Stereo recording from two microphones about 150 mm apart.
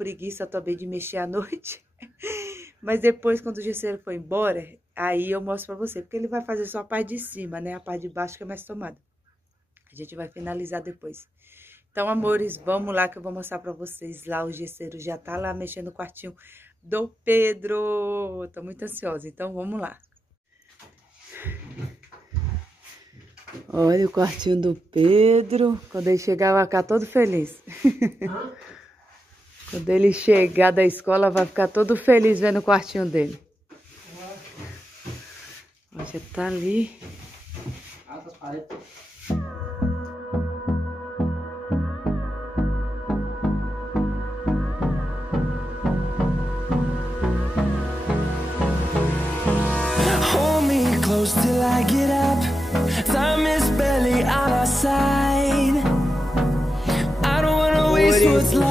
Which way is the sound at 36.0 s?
5° right (ahead or behind).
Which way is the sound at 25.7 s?
20° right (ahead or behind).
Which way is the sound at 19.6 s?
10° right (ahead or behind).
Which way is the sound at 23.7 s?
20° right (ahead or behind).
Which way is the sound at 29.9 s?
5° right (ahead or behind).